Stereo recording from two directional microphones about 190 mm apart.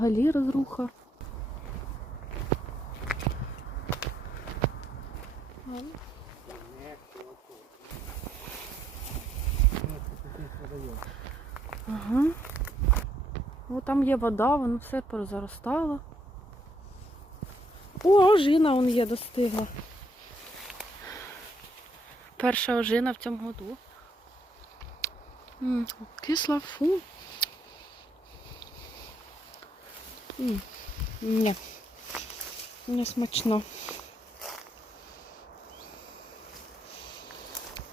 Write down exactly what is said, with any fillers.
Взагалі розруха. Ага. О, там є вода, воно все порозаростало. О, ожина вон є, достигла. Перша ожина в цьому году. М-м, кисла, фу. М-м, ні, не смачно.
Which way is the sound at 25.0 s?
15° left (ahead or behind).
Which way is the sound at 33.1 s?
20° left (ahead or behind).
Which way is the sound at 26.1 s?
20° left (ahead or behind).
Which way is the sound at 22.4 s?
5° left (ahead or behind).